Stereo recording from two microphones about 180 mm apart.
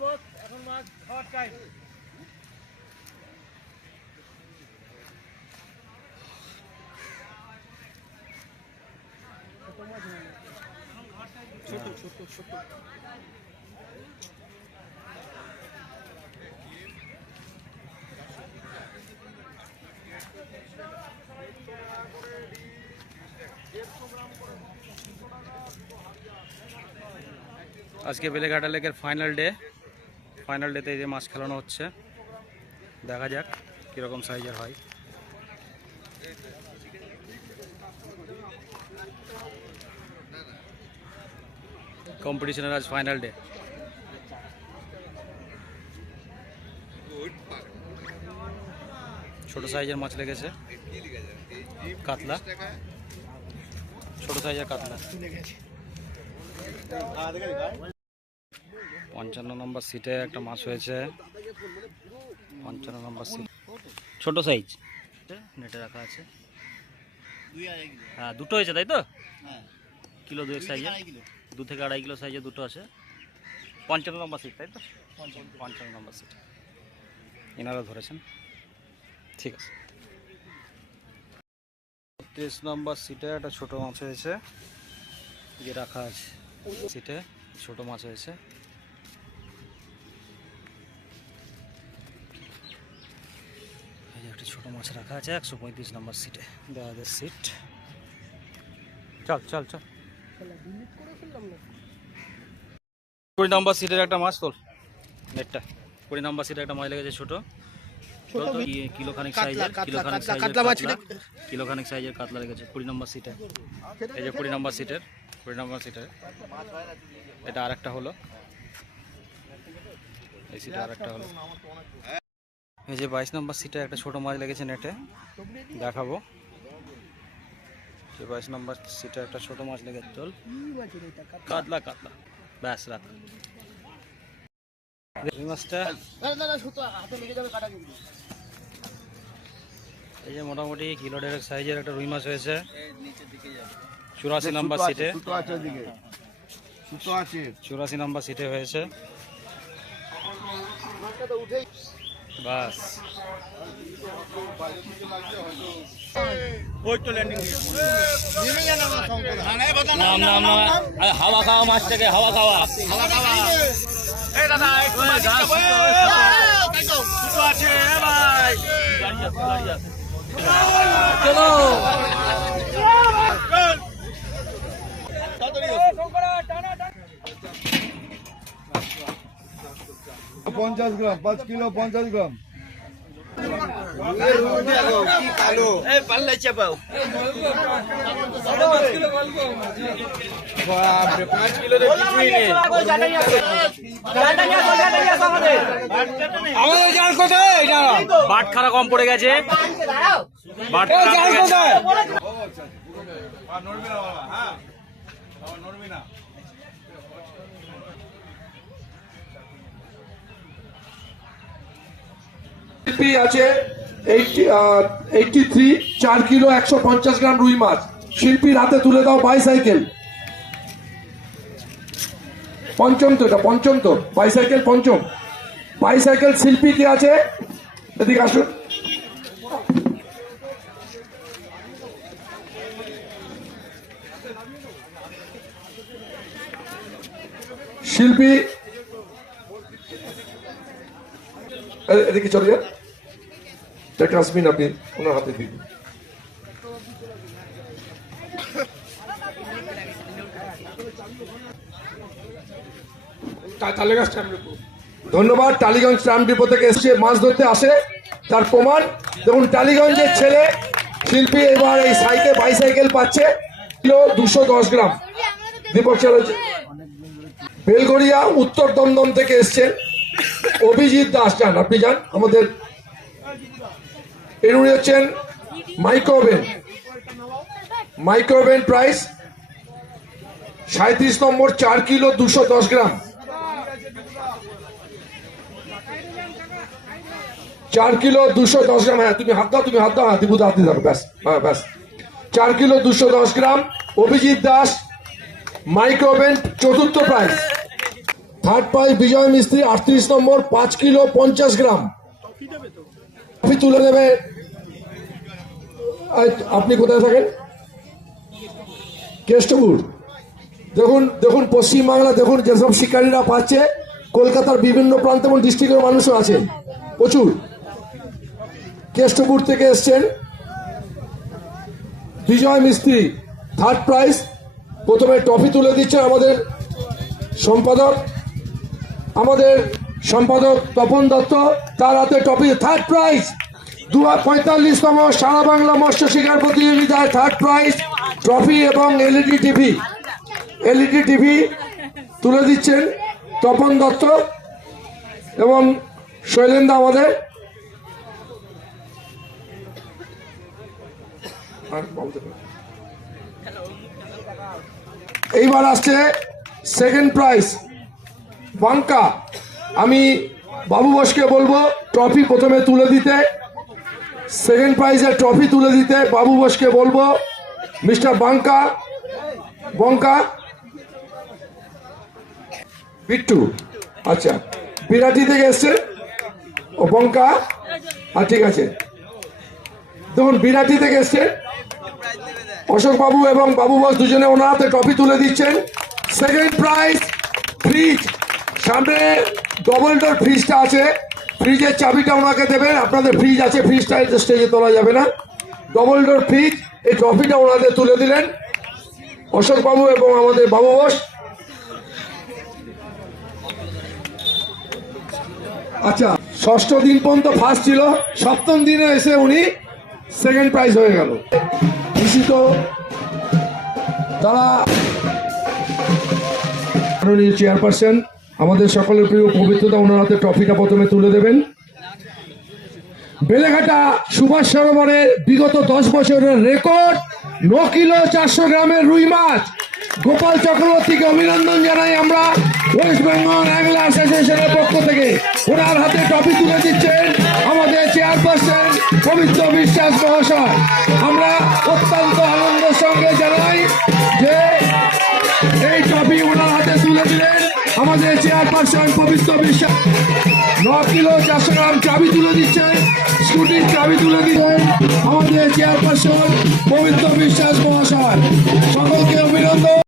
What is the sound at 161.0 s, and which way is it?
A man's voice, 70° right (ahead or behind).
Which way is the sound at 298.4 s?
25° left (ahead or behind).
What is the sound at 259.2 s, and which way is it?
A man's voice, centre (ahead or behind).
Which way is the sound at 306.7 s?
25° left (ahead or behind).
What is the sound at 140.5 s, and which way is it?
Speech, 10° left (ahead or behind).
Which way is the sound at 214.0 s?
20° right (ahead or behind).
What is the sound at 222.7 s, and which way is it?
A man's voice, 10° right (ahead or behind).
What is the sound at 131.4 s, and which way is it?
Speech, centre (ahead or behind).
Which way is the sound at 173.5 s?
5° right (ahead or behind).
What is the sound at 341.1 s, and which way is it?
Speech, centre (ahead or behind).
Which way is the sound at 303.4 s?
25° left (ahead or behind).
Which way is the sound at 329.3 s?
15° left (ahead or behind).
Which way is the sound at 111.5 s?
Centre (ahead or behind).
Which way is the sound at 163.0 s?
60° right (ahead or behind).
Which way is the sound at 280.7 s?
Centre (ahead or behind).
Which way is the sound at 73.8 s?
5° right (ahead or behind).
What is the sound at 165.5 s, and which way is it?
Speech, 45° right (ahead or behind).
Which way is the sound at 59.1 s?
5° right (ahead or behind).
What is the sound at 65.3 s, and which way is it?
Speech, centre (ahead or behind).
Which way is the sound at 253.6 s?
Centre (ahead or behind).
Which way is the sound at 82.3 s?
Centre (ahead or behind).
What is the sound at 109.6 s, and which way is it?
Speech, 35° right (ahead or behind).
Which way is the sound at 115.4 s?
5° left (ahead or behind).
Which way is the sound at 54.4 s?
Centre (ahead or behind).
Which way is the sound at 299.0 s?
25° left (ahead or behind).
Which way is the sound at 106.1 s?
Centre (ahead or behind).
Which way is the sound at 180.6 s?
55° right (ahead or behind).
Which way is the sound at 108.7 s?
Centre (ahead or behind).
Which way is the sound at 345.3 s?
Centre (ahead or behind).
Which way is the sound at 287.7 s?
5° right (ahead or behind).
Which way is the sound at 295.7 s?
Centre (ahead or behind).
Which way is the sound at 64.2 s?
45° right (ahead or behind).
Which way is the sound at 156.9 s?
40° right (ahead or behind).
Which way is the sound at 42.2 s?
5° left (ahead or behind).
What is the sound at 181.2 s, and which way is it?
Speech, 45° right (ahead or behind).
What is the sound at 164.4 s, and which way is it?
Speech, 20° right (ahead or behind).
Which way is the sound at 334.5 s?
Centre (ahead or behind).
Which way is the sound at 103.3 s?
Centre (ahead or behind).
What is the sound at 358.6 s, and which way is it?
A man's voice, centre (ahead or behind).